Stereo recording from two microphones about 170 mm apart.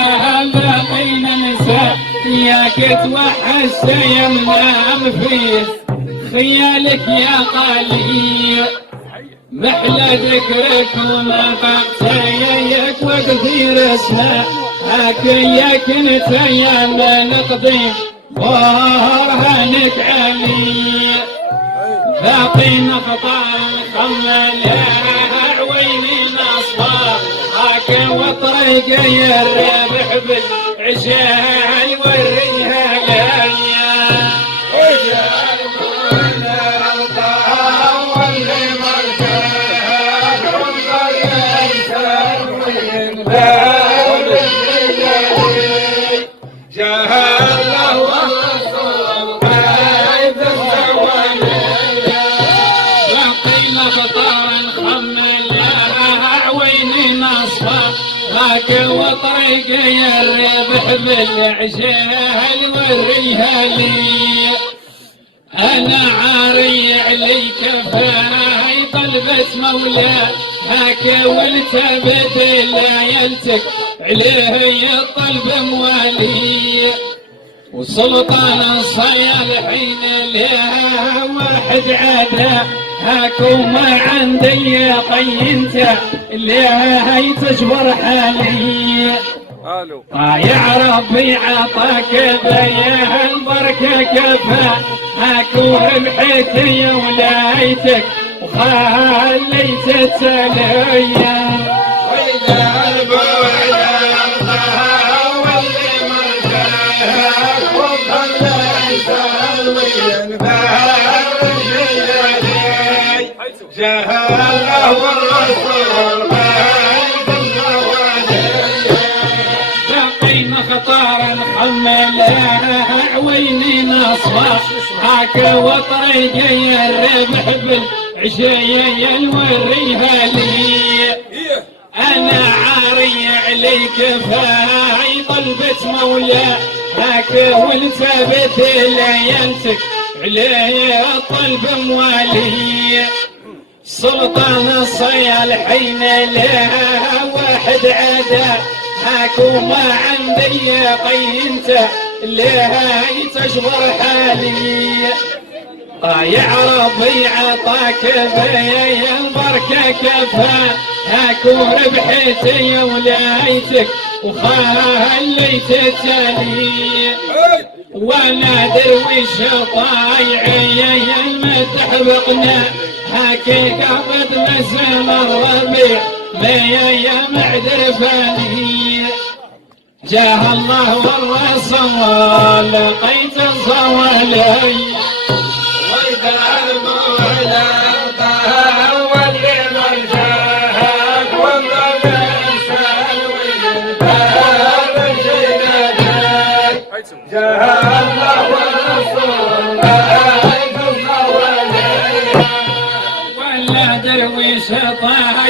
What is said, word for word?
باقين نسى ياك توحشت يا منافيس خيالك يا قليل محلى ذكرك وما بقتيك وكثير اسمع هاكيا كنت ايام نقضي برهانك علي باقي نقطع الخمل عويني نصفى هاك وطريق يا الرابح بالعشاء يوريها ليا وجاء المولى الطعام واللي مركب والقرية يسوي باب الرجال جاء الله والرسول قايد الزوالية باقي نقطع الخمل عويني نصفى هاك وطريق يا الربح بالعشاء يوريها لي انا عاري عليك فاي طلبت مولاه هاك والتبت لا يلتك عليه الطلب موالي وسلطان الصيا الحين لها واحد عدا هاك وما عندي قينته لها تجبر حالي طايع ربي عطاك بيها البركه كفى هاك وربحت يا ولايتك وخليت التلية وإذا البعد واللي مرجعك وخليت الوين جاء الله والرسول باقي مخطار الحمل عويني نصفى هاك وطريق يا الربح بالعشاية يوريها لي انا عاري عليك فاي طلبت مولاه هاك والتبت ليلتك عليه الطلب موالي سلطان الصيا الحين لها واحد عدا هاك وما عندي قينته لها تجبر حالي طايع ربي عطاك بيا البركه كفى هاك وربحت يا ولايتك وخليت التالي وانا درويش طايعي يا المدح بقنا هاك قبض مسام الربيع بيا يا معدر فاني جاه الله والرسول لقيت الصوالي وإذا المولى طه واللي مرجعك والنبي سلوي باب الجنان جاه الله والرسول لقيت الصوالي ولا درويش طه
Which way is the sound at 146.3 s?
20° right (ahead or behind).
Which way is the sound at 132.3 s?
40° left (ahead or behind).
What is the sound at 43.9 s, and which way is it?
Music, 55° right (ahead or behind).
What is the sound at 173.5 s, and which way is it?
Speech, 40° left (ahead or behind).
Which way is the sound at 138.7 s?
40° left (ahead or behind).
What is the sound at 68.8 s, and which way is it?
Music, 30° left (ahead or behind).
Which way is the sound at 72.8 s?
30° right (ahead or behind).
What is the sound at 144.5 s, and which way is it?
Music, 20° right (ahead or behind).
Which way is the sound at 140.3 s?
35° left (ahead or behind).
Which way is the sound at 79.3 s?
30° left (ahead or behind).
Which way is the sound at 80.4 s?
25° right (ahead or behind).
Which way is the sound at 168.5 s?
35° left (ahead or behind).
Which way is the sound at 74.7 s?
30° right (ahead or behind).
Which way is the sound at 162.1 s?
40° left (ahead or behind).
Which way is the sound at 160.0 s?
35° left (ahead or behind).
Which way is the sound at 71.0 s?
30° left (ahead or behind).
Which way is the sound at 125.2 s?
35° left (ahead or behind).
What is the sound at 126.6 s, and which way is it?
Music, 35° left (ahead or behind).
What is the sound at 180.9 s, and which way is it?
Speech, 40° left (ahead or behind).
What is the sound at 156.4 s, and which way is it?
Speech, 15° right (ahead or behind).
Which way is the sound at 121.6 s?
35° left (ahead or behind).